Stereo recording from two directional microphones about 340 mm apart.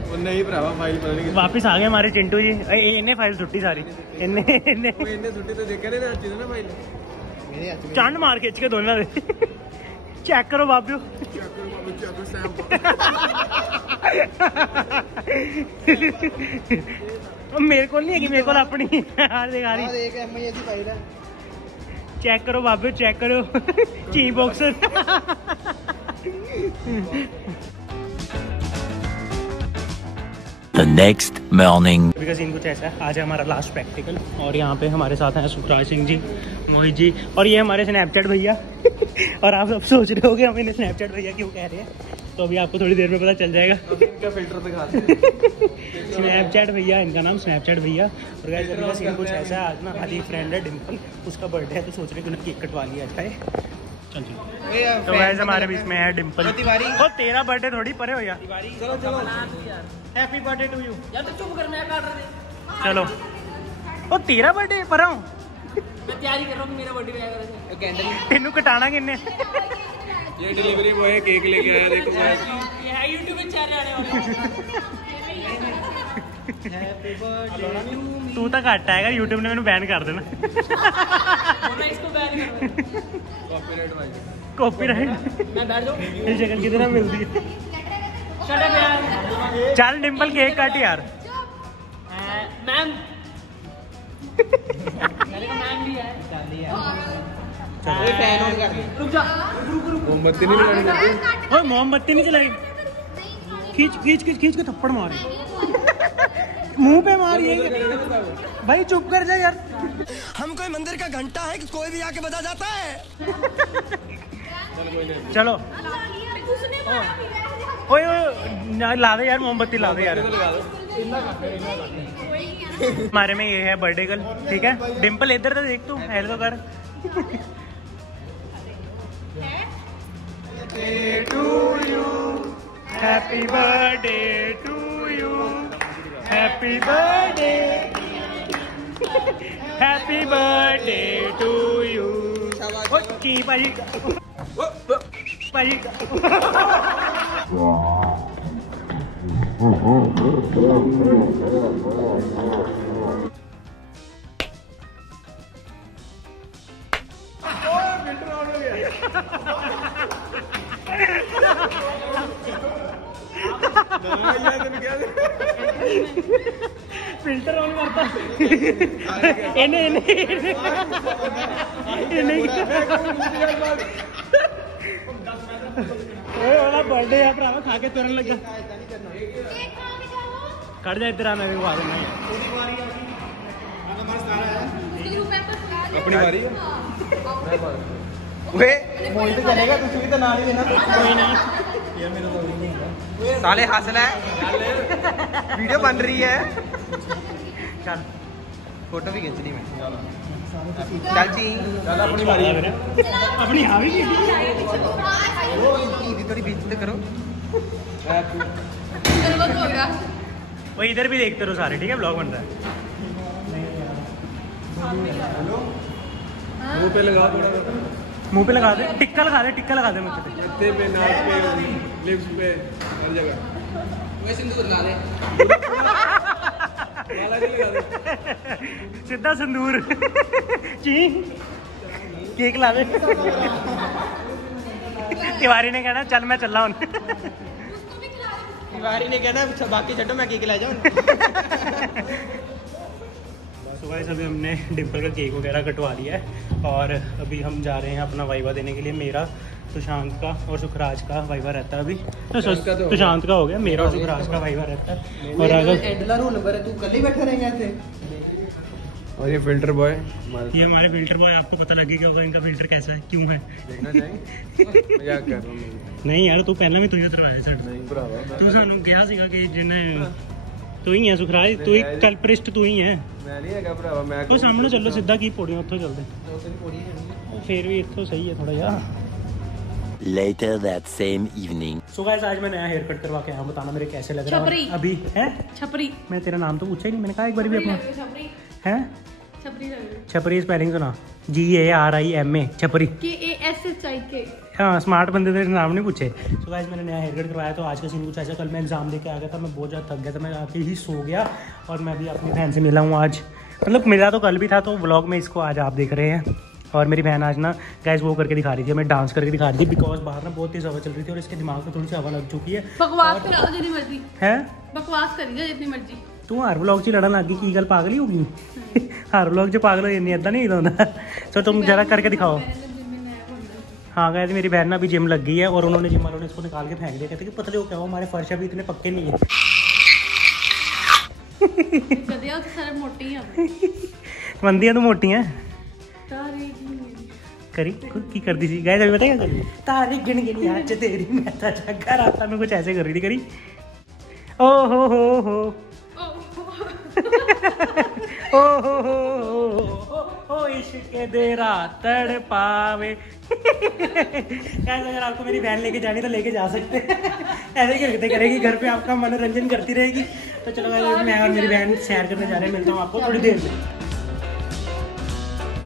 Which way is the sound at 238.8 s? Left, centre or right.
Centre.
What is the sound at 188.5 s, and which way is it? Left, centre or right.
Speech, centre.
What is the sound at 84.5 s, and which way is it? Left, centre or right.
Speech, centre.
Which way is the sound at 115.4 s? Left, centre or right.
Centre.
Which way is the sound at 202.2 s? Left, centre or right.
Centre.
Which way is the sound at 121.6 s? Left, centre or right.
Centre.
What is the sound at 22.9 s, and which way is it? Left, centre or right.
A man's voice, centre.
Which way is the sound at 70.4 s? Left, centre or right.
Centre.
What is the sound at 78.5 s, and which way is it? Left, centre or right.
Speech, centre.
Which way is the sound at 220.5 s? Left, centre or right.
Right.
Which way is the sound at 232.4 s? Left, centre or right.
Centre.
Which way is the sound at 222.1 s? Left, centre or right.
Right.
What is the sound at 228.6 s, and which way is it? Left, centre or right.
Speech, centre.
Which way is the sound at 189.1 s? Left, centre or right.
Centre.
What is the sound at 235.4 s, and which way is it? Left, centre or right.
A man's voice, centre.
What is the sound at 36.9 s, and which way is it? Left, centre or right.
A man's voice, centre.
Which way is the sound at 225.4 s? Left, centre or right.
Centre.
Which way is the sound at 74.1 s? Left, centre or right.
Centre.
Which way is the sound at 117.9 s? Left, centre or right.
Centre.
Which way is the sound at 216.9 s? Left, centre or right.
Right.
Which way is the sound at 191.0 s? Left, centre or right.
Centre.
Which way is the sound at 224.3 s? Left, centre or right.
Right.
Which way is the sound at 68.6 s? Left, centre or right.
Centre.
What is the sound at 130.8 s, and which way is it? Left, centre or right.
Music, centre.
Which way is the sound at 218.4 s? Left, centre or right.
Centre.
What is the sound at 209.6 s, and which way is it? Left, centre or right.
A man's voice, centre.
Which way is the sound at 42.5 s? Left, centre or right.
Right.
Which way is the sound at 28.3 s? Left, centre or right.
Centre.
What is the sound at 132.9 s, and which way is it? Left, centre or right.
Music, centre.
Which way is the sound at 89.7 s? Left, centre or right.
Centre.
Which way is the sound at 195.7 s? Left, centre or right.
Centre.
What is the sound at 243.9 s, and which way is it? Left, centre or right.
Speech, centre.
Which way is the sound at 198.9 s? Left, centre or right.
Centre.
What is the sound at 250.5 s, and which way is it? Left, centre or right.
Speech, centre.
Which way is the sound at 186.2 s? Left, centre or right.
Centre.